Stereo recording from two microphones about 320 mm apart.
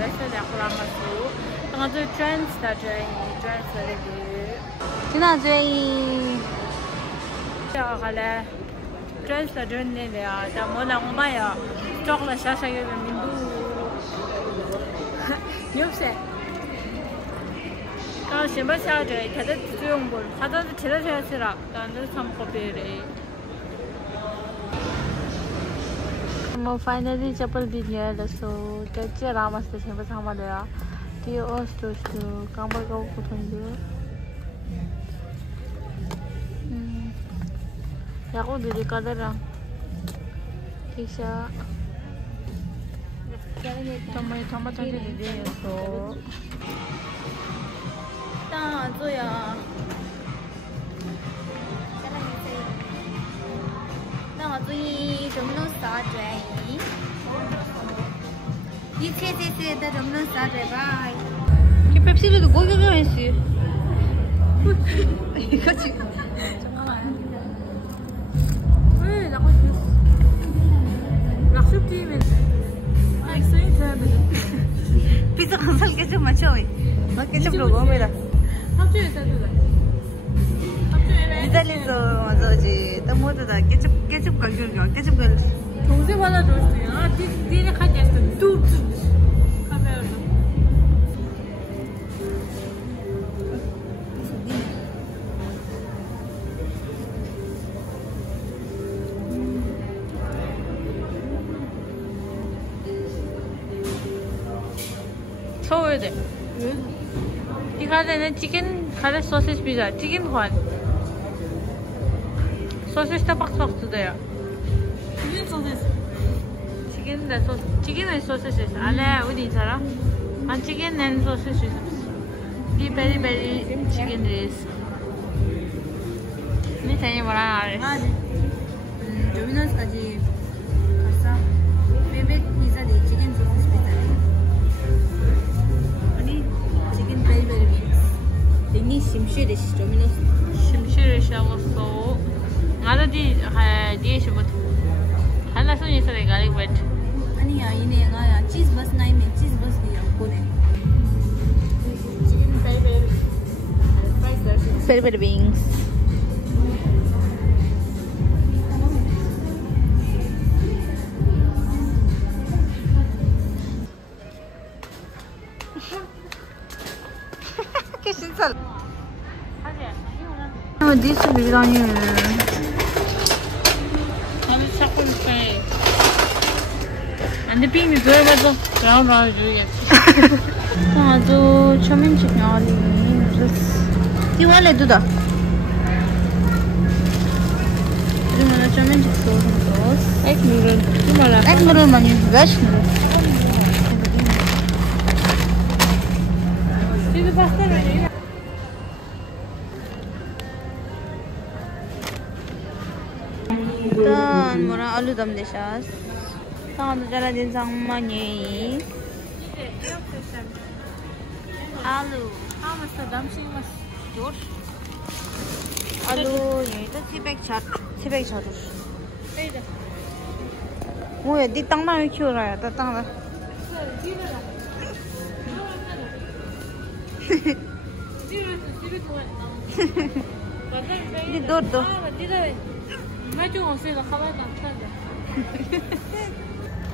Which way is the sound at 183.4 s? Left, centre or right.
Right.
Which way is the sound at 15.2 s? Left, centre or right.
Centre.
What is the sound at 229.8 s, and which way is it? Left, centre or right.
A woman's voice, centre.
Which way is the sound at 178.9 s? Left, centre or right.
Centre.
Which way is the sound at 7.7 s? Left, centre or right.
Centre.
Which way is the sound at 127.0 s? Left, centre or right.
Centre.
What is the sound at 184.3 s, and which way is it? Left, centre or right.
Speech, right.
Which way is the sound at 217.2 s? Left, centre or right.
Centre.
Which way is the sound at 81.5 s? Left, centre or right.
Centre.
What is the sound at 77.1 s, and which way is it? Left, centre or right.
Speech, centre.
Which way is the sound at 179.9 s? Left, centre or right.
Centre.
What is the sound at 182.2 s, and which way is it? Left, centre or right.
Speech, centre.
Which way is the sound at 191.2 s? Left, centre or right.
Right.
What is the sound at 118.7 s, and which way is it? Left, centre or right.
A woman's voice, centre.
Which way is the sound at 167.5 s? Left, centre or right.
Centre.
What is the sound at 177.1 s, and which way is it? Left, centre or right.
Speech, centre.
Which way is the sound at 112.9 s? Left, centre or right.
Centre.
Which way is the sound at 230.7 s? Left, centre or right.
Right.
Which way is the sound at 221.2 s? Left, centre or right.
Centre.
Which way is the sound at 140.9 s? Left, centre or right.
Centre.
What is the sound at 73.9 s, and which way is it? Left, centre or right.
Music, centre.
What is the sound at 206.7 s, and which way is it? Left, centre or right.
Speech, centre.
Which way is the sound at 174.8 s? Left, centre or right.
Centre.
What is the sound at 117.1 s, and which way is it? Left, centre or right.
A woman's voice, centre.